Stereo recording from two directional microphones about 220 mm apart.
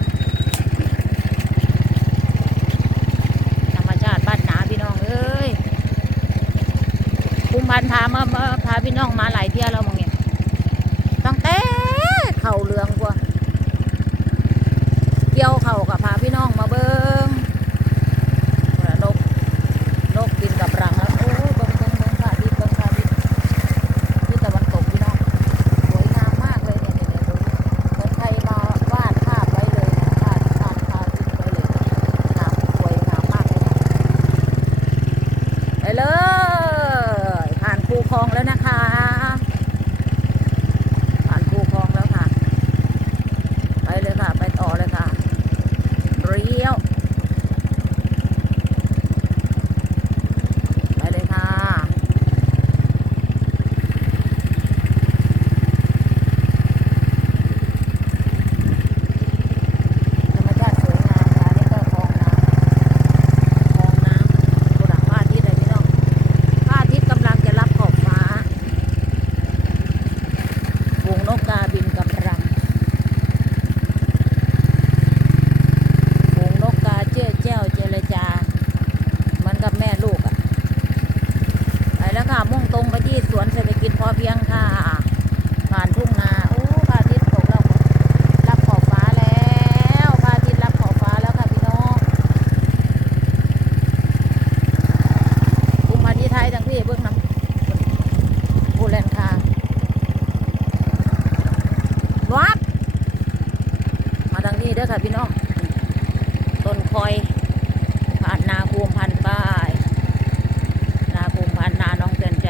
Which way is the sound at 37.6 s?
15° right (ahead or behind).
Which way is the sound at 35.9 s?
15° right (ahead or behind).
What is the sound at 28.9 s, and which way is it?
Vehicle, 15° right (ahead or behind).